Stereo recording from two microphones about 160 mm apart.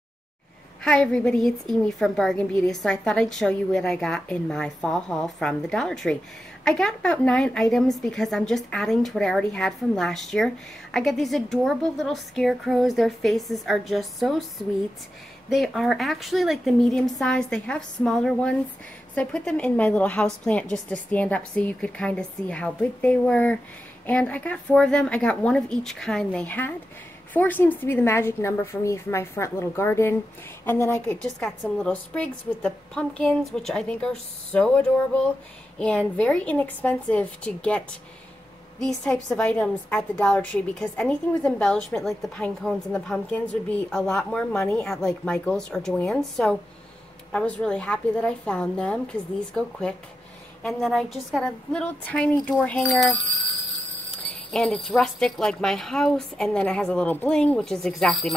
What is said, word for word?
Hi everybody, it's Amy from Bargain Beauty. So I thought I'd show you what I got in my fall haul from the Dollar Tree. I got about nine items because I'm just adding to what I already had from last year. I got these adorable little scarecrows. Their faces are just so sweet. They are actually like the medium size. They have smaller ones. So I put them in my little houseplant just to stand up so you could kind of see how big they were. And I got four of them. I got one of each kind they had. Four seems to be the magic number for me for my front little garden. And then I just got some little sprigs with the pumpkins, which I think are so adorable and very inexpensive to get these types of items at the Dollar Tree, because anything with embellishment like the pine cones and the pumpkins would be a lot more money at like Michael's or Joann's. So I was really happy that I found them because these go quick. And then I just got a little tiny door hanger. And it's rustic like my house, and then it has a little bling, which is exactly my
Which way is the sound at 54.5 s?
5° left (ahead or behind).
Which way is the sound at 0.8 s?
5° left (ahead or behind).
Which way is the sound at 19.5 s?
10° left (ahead or behind).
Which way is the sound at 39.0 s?
5° left (ahead or behind).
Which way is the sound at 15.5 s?
Centre (ahead or behind).